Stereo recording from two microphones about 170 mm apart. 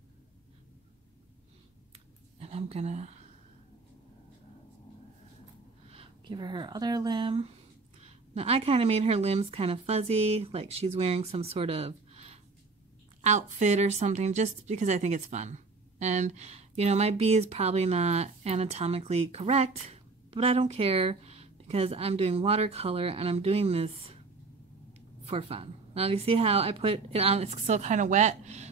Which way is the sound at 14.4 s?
45° right (ahead or behind).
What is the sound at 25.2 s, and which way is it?
A woman's voice, 35° right (ahead or behind).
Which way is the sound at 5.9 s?
30° right (ahead or behind).